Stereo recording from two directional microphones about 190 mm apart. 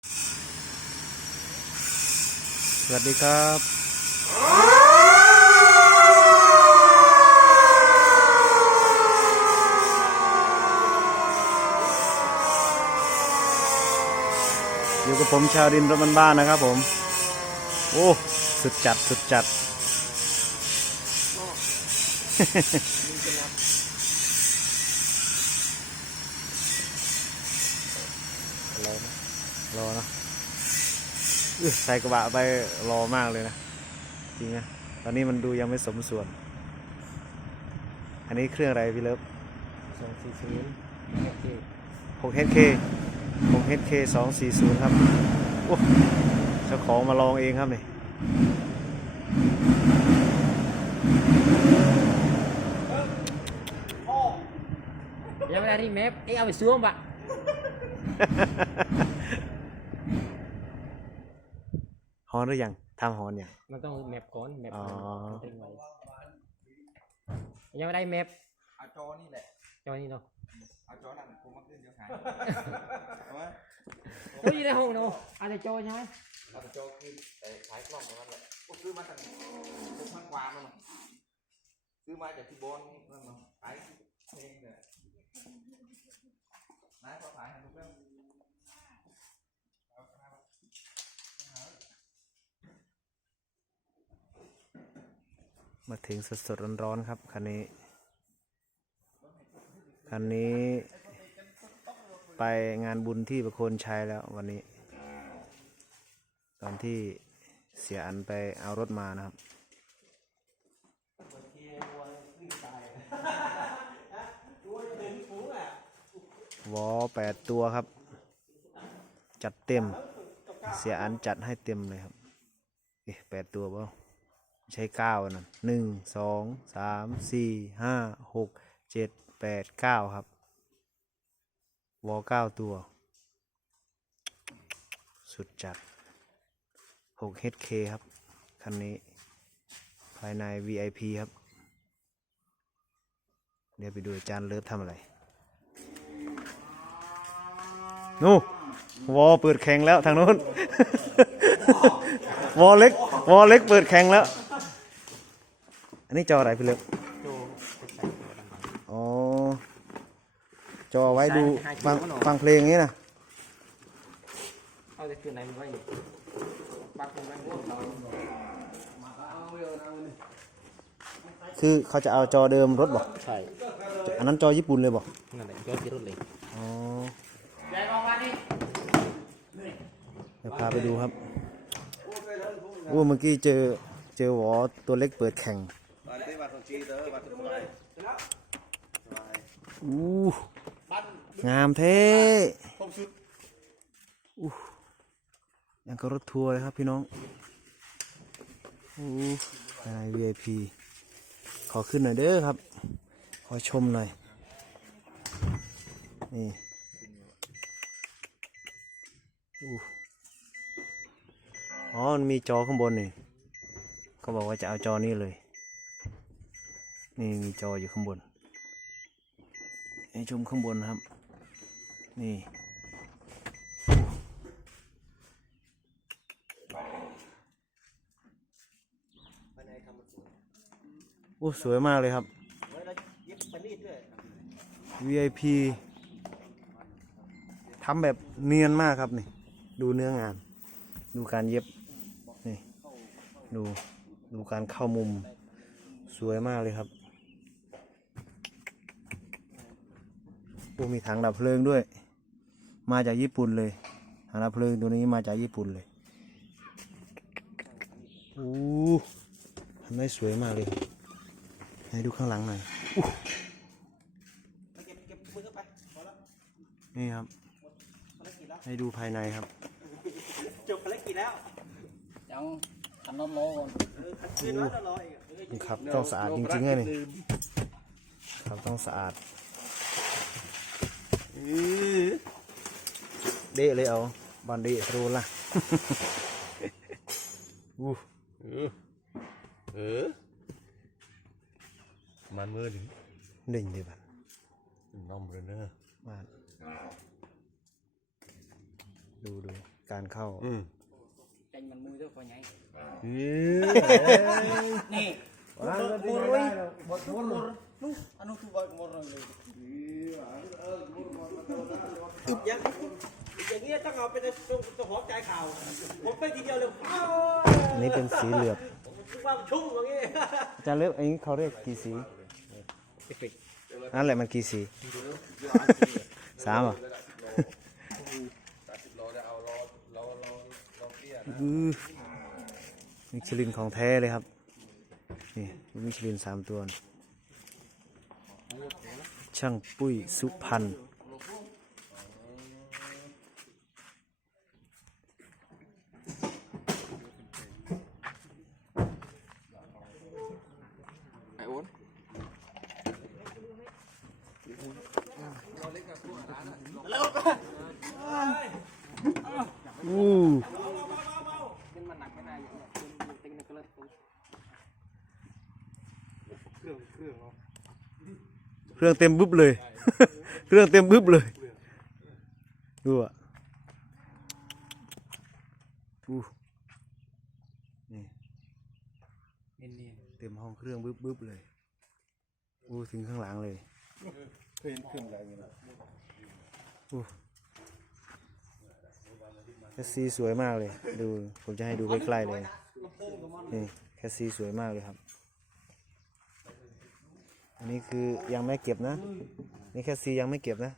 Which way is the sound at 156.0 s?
10° right (ahead or behind).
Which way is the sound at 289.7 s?
30° left (ahead or behind).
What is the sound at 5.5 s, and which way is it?
Siren, 15° right (ahead or behind).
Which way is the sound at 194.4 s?
15° right (ahead or behind).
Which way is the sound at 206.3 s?
25° right (ahead or behind).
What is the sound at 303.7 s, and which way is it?
Speech, 10° left (ahead or behind).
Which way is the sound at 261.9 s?
20° left (ahead or behind).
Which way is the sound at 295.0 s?
45° left (ahead or behind).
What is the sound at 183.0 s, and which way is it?
Speech, 20° right (ahead or behind).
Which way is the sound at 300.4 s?
45° left (ahead or behind).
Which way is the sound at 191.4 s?
40° right (ahead or behind).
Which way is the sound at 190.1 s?
40° right (ahead or behind).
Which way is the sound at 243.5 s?
10° right (ahead or behind).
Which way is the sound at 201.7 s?
20° right (ahead or behind).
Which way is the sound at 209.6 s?
10° right (ahead or behind).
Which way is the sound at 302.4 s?
40° left (ahead or behind).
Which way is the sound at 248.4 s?
5° right (ahead or behind).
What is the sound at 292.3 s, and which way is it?
Speech, 45° left (ahead or behind).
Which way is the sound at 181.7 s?
30° right (ahead or behind).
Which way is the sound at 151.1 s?
15° right (ahead or behind).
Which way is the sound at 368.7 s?
5° right (ahead or behind).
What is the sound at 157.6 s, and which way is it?
Drawer open or close, 10° left (ahead or behind).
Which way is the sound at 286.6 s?
10° right (ahead or behind).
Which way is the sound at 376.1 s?
15° right (ahead or behind).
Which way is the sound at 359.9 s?
5° right (ahead or behind).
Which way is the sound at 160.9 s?
25° right (ahead or behind).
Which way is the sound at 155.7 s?
20° right (ahead or behind).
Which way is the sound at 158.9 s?
20° right (ahead or behind).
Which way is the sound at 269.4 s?
35° left (ahead or behind).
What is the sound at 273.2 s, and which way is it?
Speech, 25° left (ahead or behind).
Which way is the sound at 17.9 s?
5° right (ahead or behind).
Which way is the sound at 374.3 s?
Centre (ahead or behind).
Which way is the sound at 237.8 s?
10° right (ahead or behind).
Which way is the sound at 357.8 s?
15° right (ahead or behind).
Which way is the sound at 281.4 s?
30° left (ahead or behind).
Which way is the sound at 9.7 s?
10° right (ahead or behind).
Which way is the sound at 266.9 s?
10° left (ahead or behind).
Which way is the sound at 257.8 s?
20° left (ahead or behind).